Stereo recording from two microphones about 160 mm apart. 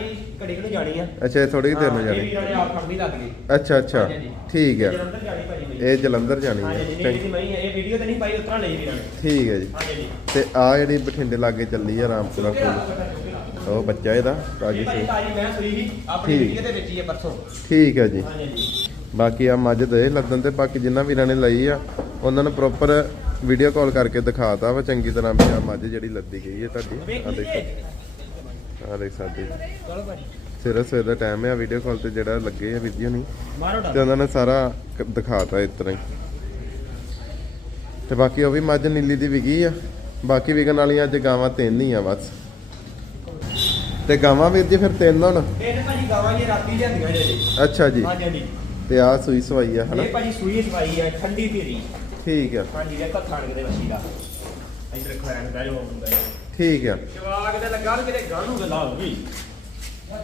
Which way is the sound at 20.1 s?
25° left (ahead or behind).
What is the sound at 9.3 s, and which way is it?
A man's voice, 20° left (ahead or behind).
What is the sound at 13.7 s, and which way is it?
A man's voice, 15° left (ahead or behind).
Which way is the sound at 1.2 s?
15° left (ahead or behind).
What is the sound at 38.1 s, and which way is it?
A man's voice, 25° left (ahead or behind).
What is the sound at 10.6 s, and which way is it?
A man's voice, 20° left (ahead or behind).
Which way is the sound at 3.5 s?
20° left (ahead or behind).